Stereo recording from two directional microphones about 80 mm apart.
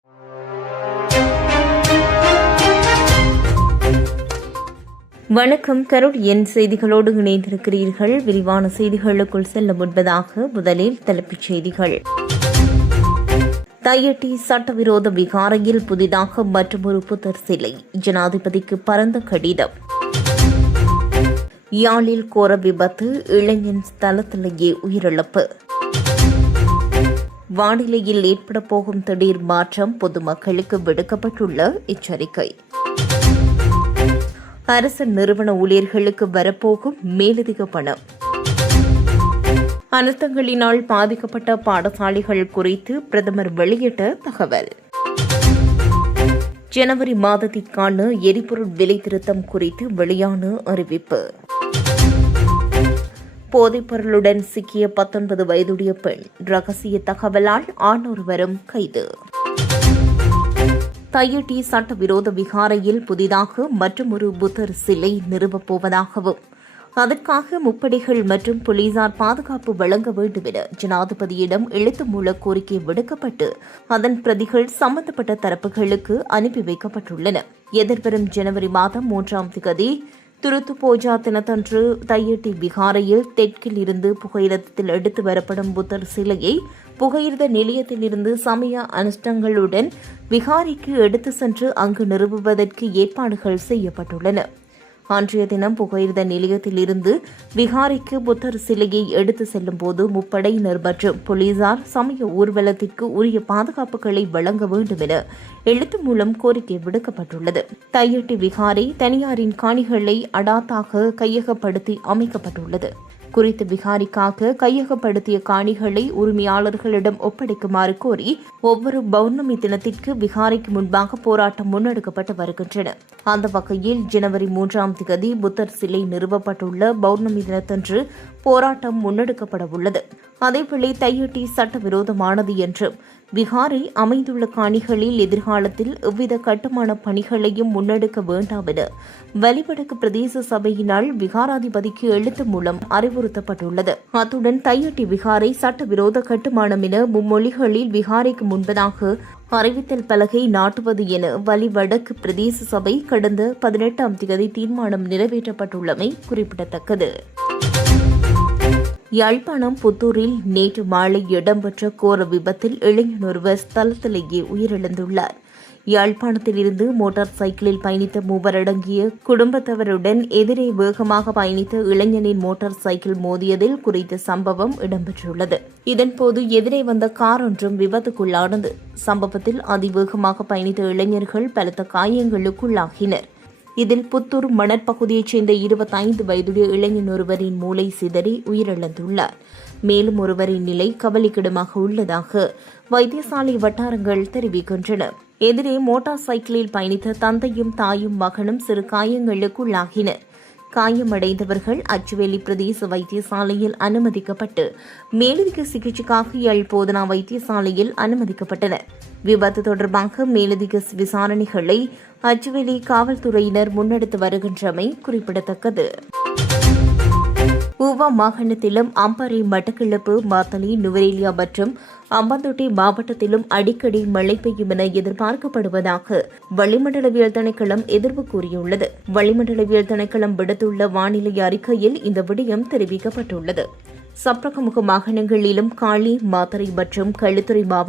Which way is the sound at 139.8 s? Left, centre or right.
Right.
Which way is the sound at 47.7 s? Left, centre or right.
Right.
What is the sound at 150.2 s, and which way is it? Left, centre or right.
A woman's voice, right.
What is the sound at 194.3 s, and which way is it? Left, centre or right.
A woman's voice, right.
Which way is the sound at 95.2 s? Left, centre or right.
Right.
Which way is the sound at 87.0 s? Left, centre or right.
Right.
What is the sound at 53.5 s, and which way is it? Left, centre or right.
Speech, right.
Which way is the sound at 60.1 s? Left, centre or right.
Centre.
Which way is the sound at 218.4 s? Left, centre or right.
Right.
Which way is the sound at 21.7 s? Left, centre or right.
Right.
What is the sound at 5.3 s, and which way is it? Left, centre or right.
Speech, right.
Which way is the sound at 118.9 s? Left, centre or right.
Right.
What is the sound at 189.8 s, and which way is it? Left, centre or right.
A woman's voice, right.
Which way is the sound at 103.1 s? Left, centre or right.
Right.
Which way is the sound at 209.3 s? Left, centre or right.
Right.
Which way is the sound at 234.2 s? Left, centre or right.
Right.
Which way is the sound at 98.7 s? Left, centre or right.
Right.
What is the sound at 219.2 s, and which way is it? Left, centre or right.
A woman's voice, right.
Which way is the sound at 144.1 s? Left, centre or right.
Right.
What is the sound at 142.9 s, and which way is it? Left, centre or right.
A woman's voice, right.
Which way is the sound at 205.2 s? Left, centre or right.
Right.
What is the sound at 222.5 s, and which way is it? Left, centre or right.
Speech, centre.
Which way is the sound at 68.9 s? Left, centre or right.
Right.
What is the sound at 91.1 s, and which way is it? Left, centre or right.
A woman's voice, right.